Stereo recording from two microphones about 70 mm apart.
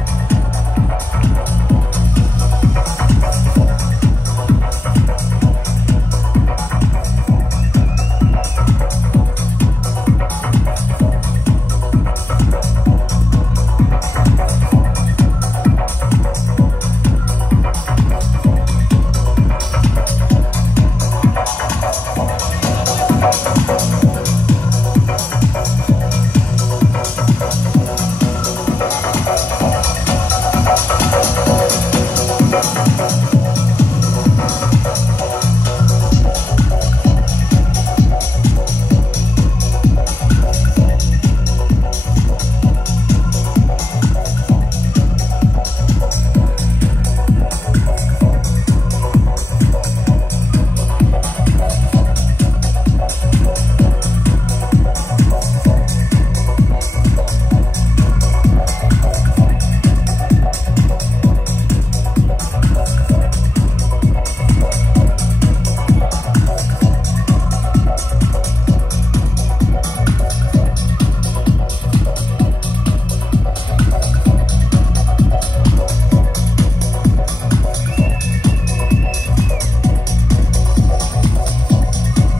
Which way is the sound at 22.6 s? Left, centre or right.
Left.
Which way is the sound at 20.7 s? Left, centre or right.
Left.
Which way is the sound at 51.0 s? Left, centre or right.
Left.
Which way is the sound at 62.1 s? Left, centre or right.
Left.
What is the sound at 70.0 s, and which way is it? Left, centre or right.
Music, left.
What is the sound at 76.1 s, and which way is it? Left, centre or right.
Music, left.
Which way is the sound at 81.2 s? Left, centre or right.
Left.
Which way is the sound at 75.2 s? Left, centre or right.
Left.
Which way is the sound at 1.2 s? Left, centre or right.
Left.